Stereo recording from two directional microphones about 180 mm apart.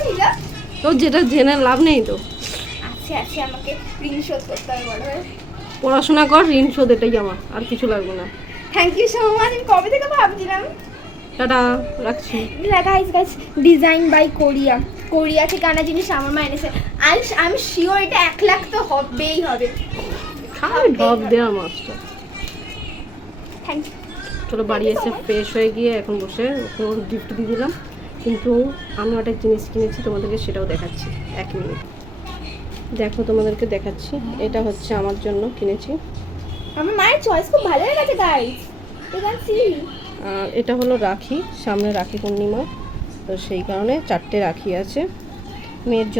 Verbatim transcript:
তোর যেটা জেনে লাভ নেই তো। আচ্ছা আচ্ছা আমাকে ঋণ শোধ করতে হবে বড় হয়ে। পড়াশোনা কর, ঋণ শোধ, এটাই আমার, আর কিছু লাগবে না। Thank you so much. আমি কবে থেকে ভাবছিলাম। টাটা, রাখছি। Guys guys design by Korea, Korea থেকে আনা জিনিস আমার মা এনেছে। আই আমি শিওর এটা এক লাখ তো হবেই হবে। খাই ভাব দেয়া মাস্টার। Thank you. চলো বাড়ি এসে ফ্রেশ হয়ে গিয়ে এখন বসে ওর গিফট দিয়ে দিলাম, কিন্তু আমি একটা জিনিস কিনেছি তোমাদেরকে সেটাও দেখাচ্ছি। এক মিনিট দেখো, তোমাদেরকে দেখাচ্ছি। এটা হচ্ছে আমার জন্য কিনেছি। আমার মায়ের চয়েস খুব ভালো হয়ে গেছে গাইস, ইউ ক্যান সি। আর এটা হলো রাখি, সামনে রাখি পূর্ণিমা, তো সেই কারণে চারটে রাখি আছে মেয়ের জন্য।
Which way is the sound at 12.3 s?
10° left (ahead or behind).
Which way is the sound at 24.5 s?
5° right (ahead or behind).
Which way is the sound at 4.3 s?
10° left (ahead or behind).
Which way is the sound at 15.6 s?
15° left (ahead or behind).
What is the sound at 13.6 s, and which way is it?
A woman's voice, 60° left (ahead or behind).